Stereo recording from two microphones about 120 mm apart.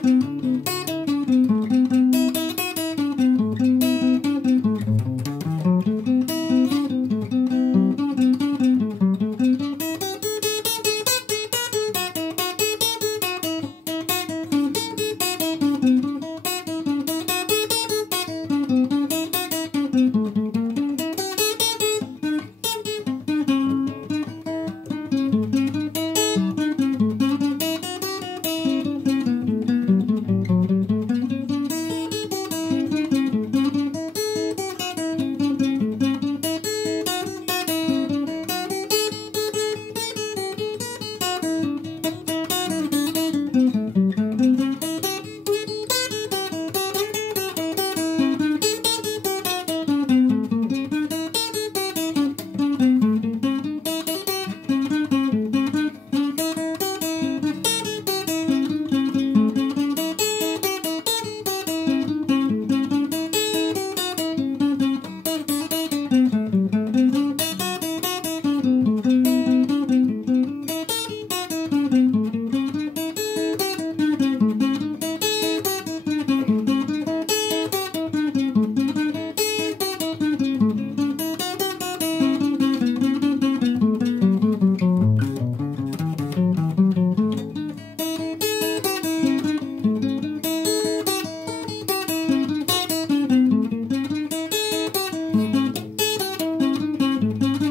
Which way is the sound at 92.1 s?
20° left (ahead or behind).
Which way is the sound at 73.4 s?
20° left (ahead or behind).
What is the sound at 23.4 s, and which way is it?
Music, 20° left (ahead or behind).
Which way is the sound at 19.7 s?
20° left (ahead or behind).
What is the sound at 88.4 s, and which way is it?
Music, 15° left (ahead or behind).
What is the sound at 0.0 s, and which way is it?
Music, 25° left (ahead or behind).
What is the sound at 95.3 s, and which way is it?
Music, 20° left (ahead or behind).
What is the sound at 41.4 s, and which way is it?
Music, 20° left (ahead or behind).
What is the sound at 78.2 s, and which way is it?
Music, 20° left (ahead or behind).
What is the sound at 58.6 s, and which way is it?
Music, 20° left (ahead or behind).